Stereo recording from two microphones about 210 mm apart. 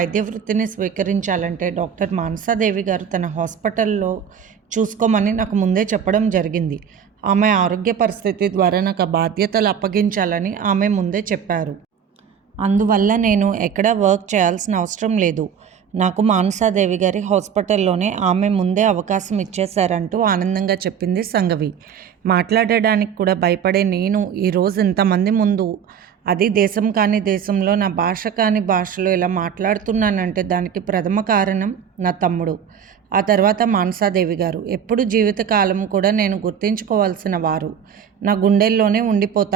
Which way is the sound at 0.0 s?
40° right (ahead or behind).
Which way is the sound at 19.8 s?
35° right (ahead or behind).